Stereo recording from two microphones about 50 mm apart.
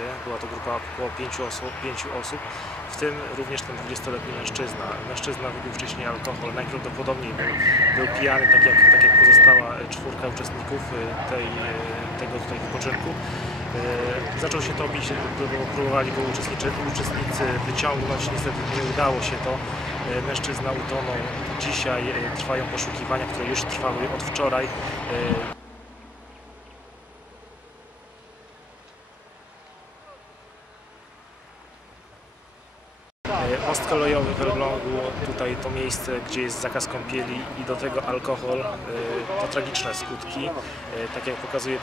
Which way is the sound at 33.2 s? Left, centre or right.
Centre.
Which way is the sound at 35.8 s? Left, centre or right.
Centre.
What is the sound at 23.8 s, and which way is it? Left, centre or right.
Speech, left.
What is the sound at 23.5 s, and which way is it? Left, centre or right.
Speech, centre.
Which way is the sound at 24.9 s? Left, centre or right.
Left.